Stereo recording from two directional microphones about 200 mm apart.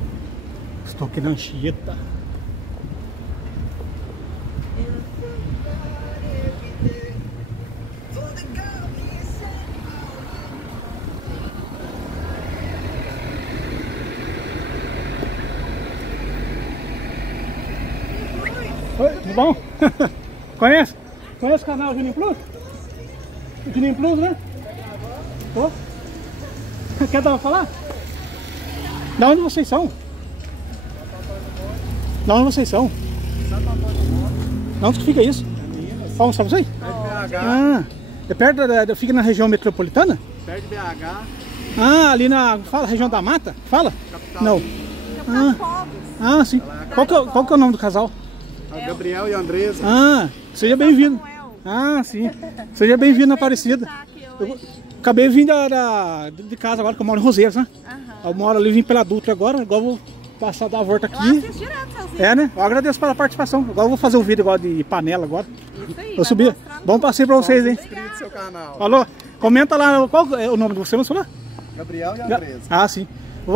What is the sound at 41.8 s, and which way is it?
Speech, 35° right (ahead or behind).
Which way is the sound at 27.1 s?
30° right (ahead or behind).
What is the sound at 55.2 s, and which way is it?
Speech, 30° right (ahead or behind).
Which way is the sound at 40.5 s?
Centre (ahead or behind).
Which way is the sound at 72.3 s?
15° right (ahead or behind).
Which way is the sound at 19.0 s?
15° right (ahead or behind).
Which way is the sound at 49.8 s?
30° right (ahead or behind).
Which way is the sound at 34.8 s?
30° right (ahead or behind).